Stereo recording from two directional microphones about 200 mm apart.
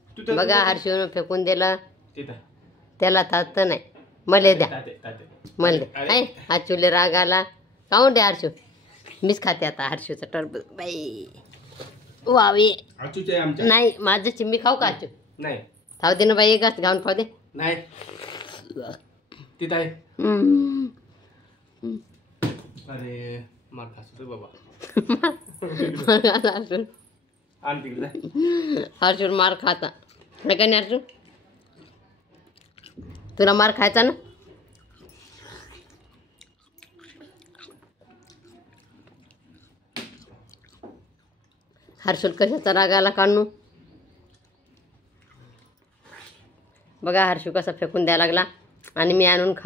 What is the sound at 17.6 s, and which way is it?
Speech, 35° left (ahead or behind).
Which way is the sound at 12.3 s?
20° left (ahead or behind).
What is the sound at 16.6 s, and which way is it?
Speech, 20° left (ahead or behind).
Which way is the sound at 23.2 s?
35° left (ahead or behind).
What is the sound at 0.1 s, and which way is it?
Speech, 15° left (ahead or behind).